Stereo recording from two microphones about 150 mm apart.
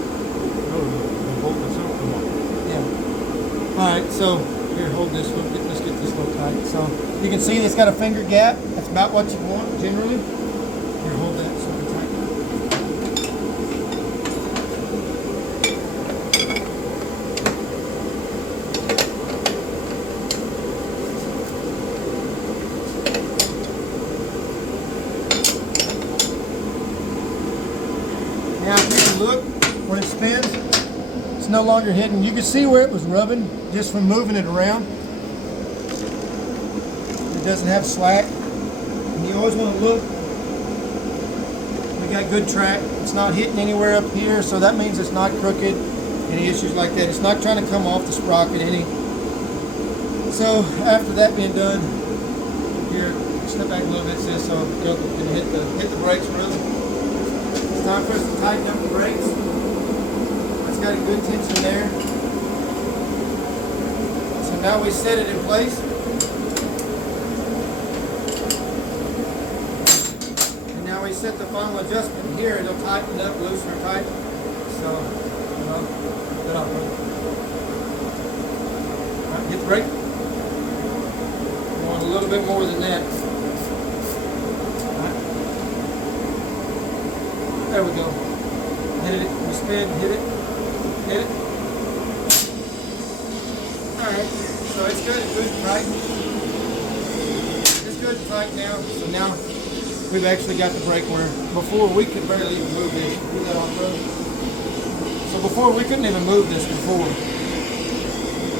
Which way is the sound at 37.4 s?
40° right (ahead or behind).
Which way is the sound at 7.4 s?
45° right (ahead or behind).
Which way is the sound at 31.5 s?
30° right (ahead or behind).